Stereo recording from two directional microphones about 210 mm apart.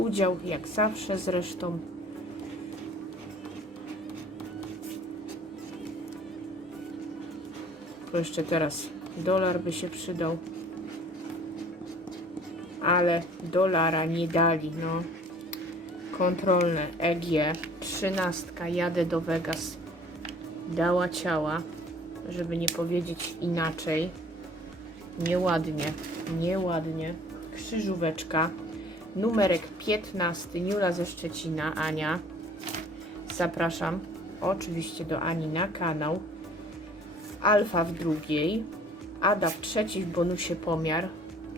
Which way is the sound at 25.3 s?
10° right (ahead or behind).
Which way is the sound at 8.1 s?
30° left (ahead or behind).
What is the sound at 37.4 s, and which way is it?
A woman's voice, 20° left (ahead or behind).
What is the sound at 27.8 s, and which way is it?
A woman's voice, 30° left (ahead or behind).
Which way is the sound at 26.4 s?
15° left (ahead or behind).